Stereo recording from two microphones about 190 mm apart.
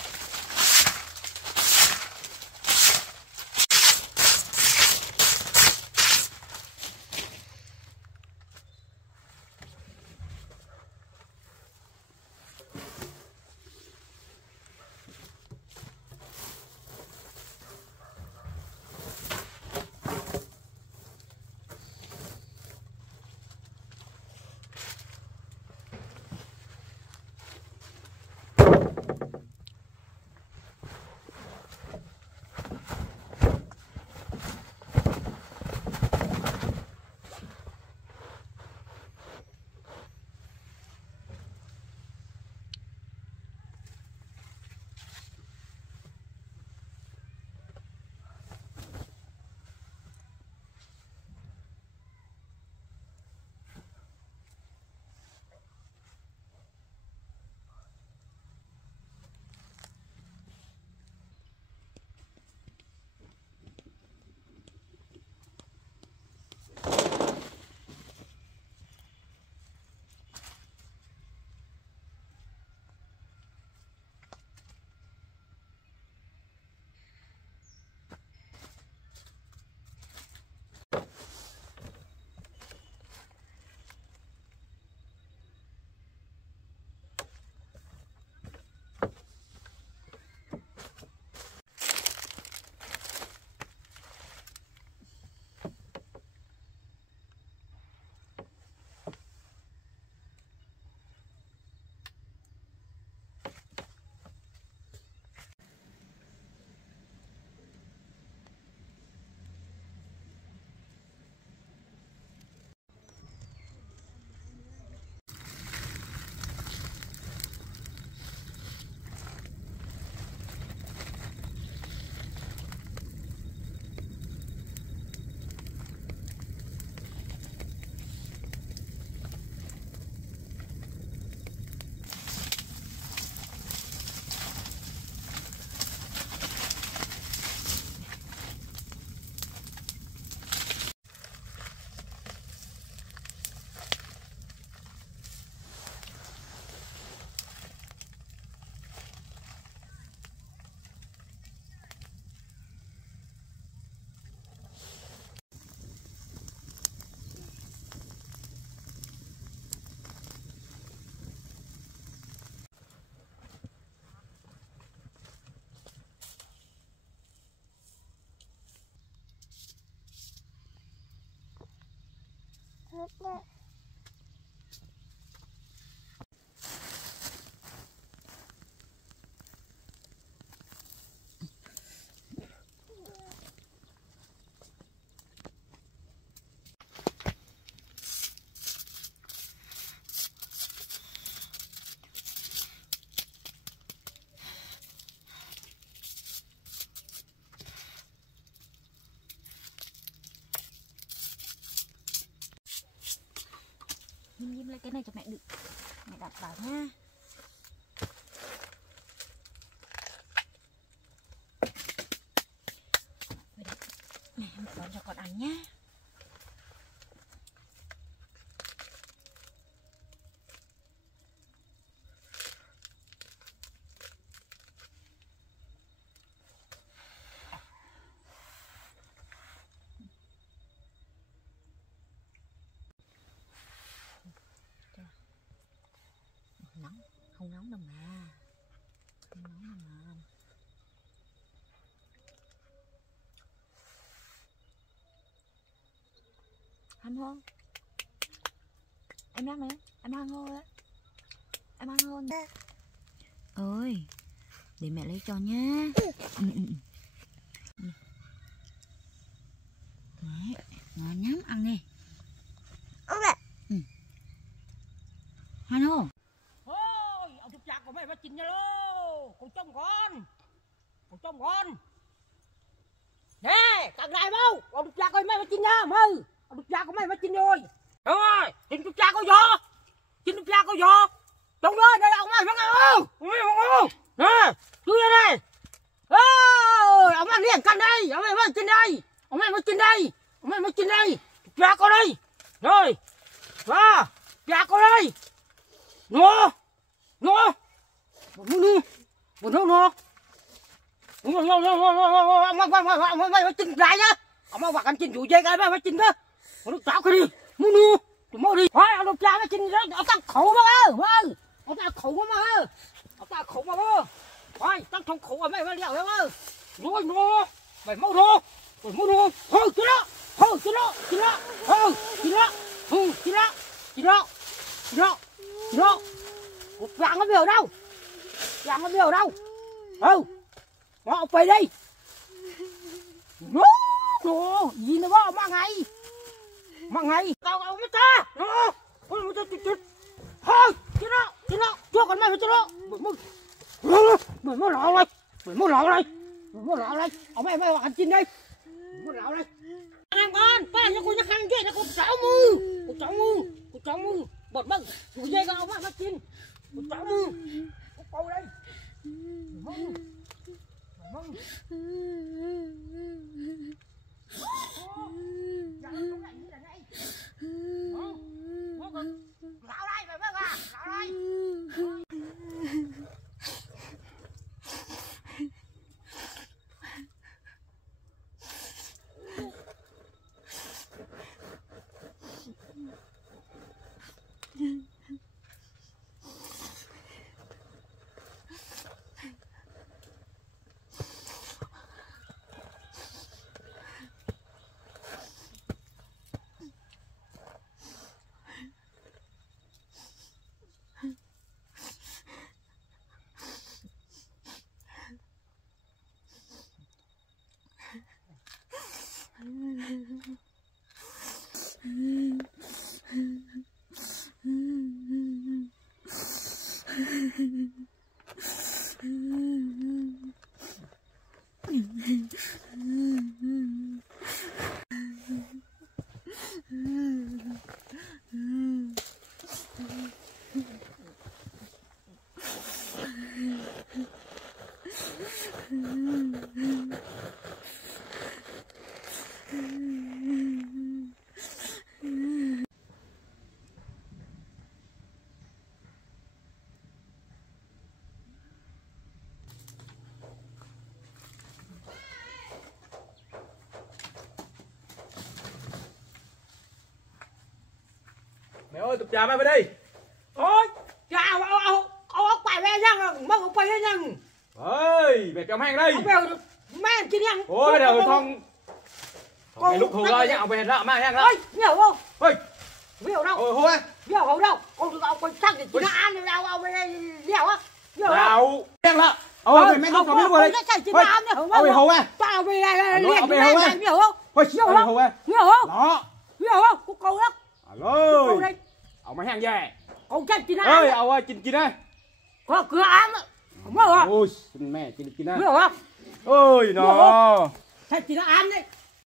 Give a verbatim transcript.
Nhím nhím lấy cái này cho mẹ đựng. Mẹ đặt vào nha. Mẹ mẹ đón cho con ăn nhá. Nóng, không nóng đâu mà. Không nóng đâu mà. Ăn không? Em ăn nè, em ăn thôi á. Em ăn thôi nè. Ơi, để mẹ lấy cho nhá. Ừ, ừ. Đấy, ngon lắm, ăn đi. Ừ. Hoan hô. Ôi, ông chụp chạc của mày bắt chín nha lô. Con trông con. Con trông con. Nè, càng lại mau. Ông chụp chạc của mày bắt chín nha, mày. Ông chụp chạc của mày bắt chín rồi. Đúng rồi, chín chụp chạc của gió. Chín chụp chạc của gió. Trông ơi, đây là ông mày bắt không? Ông mày bắt không? Nè, chú ra đây. Ôi, ông mày liền căn đây. Ông mày bắt chín đây. Ông mày bắt chín đây. Ông mày bắt chín đây. Chụp chạc con đây. Rồi. Và chạc con đây. Nó. Nó. Một nước đi. Một nước nó. Ông mày mày mày chín lại nhá. Ông mày ăn chín chủ dây cái mày chín đó. Ông được cháo cái đi. Mua đi. Tụi mau đi. Thôi ông được cháo mày chín đó. Ông ta khổ mà ơ. Vâng. Ông ta khổ mà ơ. Ông ta khổ mà ơ. Thôi, tao không khổ mày mày đeo ơ. Rồi nó. Mày mau đồ. Mày mau đồ. Thôi chín đó. Thôi chín đó. Chín đó. Thôi chín đó. Ừ, chín đó. Chín đó. Chín đó. Chín đó. Cục vàng nó biểu đâu? Vàng nó biểu đâu? Ừ. Họ về đây. Nó. Nó. Gì nữa bó mà ngày. Mà ngày. Tao ông mới ta. Nó. Ôi mới ta chết chết. Thôi. Chín đó. Chín đó. Cho con mày với chín đó. Mày mua. Mày mua lọ đây. Mày mua lọ đây. Mày mua lọ đây. Ông mày mày ăn chín đây. Mày mua lọ đây. Anh em con. Ba cho cô nhắc khăn chứ. Nó cục cháu mư. Cục cháu mư. Cục cháu mư. Bột băng. Cục dây con ông mày bắt chín. Cục cháu mư. Cục câu đây. Mày mư. Mày mư. Dạ nó xuống này như là này. Đó. Đó con. Lão đây mày mơ à. Lão đây. Mẹ ơi, tục trà mày về đây. Ôi, chào ông ông ông phải về nhăng, mong ông phải về nhăng. Ơi, mẹ cầm hàng đây. Ông về mẹ chi nhăng. Ôi, đời thằng cái lúc hù ơi, ông về ra mang hàng đó. Ôi, hiểu không? Ôi. Hiểu đâu? Ôi, hù á. Hiểu không đâu? Ông ông còn chắc thì nó ăn đâu ông về đây hiểu á. Hiểu đâu? Đen lạ. Ôi, mẹ không có biết vào đây. Ôi, ông về hù á. Tao về đây liền mẹ hiểu không? Ôi, hiểu không? Hiểu không? Đó. Hiểu không? Cô câu đó. Alo. Ông mấy hàng về. Ông chắc chín ơi, ông ơi, chín chín ơi. Có cửa ăn á. Không có hả? Ôi, mẹ chín chín ơi. Hiểu không? Ôi nó. Chắc chín ăn đấy.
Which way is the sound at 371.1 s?
20° left (ahead or behind).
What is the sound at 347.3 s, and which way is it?
Speech, 35° right (ahead or behind).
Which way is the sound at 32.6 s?
Centre (ahead or behind).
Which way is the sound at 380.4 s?
Centre (ahead or behind).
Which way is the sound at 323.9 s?
25° left (ahead or behind).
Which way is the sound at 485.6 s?
15° left (ahead or behind).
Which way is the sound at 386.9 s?
15° right (ahead or behind).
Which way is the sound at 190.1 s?
20° left (ahead or behind).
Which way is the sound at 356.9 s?
15° right (ahead or behind).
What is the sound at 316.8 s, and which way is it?
Speech, 15° left (ahead or behind).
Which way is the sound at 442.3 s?
10° left (ahead or behind).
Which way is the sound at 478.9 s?
20° left (ahead or behind).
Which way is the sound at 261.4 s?
55° left (ahead or behind).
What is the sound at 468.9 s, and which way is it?
A man's voice, centre (ahead or behind).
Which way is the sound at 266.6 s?
40° left (ahead or behind).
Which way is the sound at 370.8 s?
15° right (ahead or behind).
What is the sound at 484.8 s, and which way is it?
A man's voice, 20° left (ahead or behind).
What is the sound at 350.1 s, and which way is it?
Speech, 30° right (ahead or behind).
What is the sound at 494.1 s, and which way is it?
Speech, 20° left (ahead or behind).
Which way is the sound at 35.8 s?
Centre (ahead or behind).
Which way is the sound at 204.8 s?
5° left (ahead or behind).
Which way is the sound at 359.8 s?
30° right (ahead or behind).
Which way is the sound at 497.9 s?
55° right (ahead or behind).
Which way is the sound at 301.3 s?
5° right (ahead or behind).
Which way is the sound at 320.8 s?
5° left (ahead or behind).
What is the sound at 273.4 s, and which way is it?
A man's voice, 30° left (ahead or behind).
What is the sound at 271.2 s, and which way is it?
Speech, 35° left (ahead or behind).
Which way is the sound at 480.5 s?
Centre (ahead or behind).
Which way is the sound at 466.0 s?
Centre (ahead or behind).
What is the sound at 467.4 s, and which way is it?
Speech, 10° left (ahead or behind).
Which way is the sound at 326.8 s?
5° left (ahead or behind).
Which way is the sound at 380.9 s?
10° right (ahead or behind).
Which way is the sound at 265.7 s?
60° left (ahead or behind).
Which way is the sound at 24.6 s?
10° left (ahead or behind).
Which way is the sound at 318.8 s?
35° left (ahead or behind).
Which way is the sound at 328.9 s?
Centre (ahead or behind).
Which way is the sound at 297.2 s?
Centre (ahead or behind).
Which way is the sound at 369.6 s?
15° right (ahead or behind).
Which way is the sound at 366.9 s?
20° left (ahead or behind).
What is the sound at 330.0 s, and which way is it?
Speech, 10° left (ahead or behind).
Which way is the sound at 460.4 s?
5° right (ahead or behind).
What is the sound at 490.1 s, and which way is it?
Speech, 10° right (ahead or behind).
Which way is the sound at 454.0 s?
15° left (ahead or behind).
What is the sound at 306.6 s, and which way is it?
A man's voice, 10° right (ahead or behind).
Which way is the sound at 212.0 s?
35° left (ahead or behind).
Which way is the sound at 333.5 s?
15° left (ahead or behind).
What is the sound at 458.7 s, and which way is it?
Speech, 10° left (ahead or behind).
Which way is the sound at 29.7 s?
10° right (ahead or behind).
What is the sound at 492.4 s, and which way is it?
Speech, 10° right (ahead or behind).